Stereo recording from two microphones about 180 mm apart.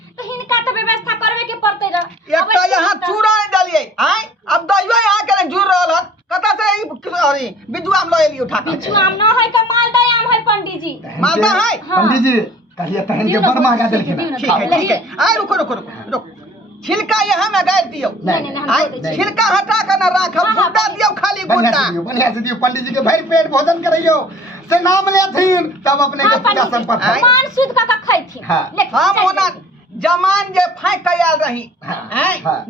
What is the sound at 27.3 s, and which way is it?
A child's voice, 20° left (ahead or behind).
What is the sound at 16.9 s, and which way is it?
A woman's voice, centre (ahead or behind).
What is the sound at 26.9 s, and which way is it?
A woman's voice, 5° right (ahead or behind).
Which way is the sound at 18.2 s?
20° left (ahead or behind).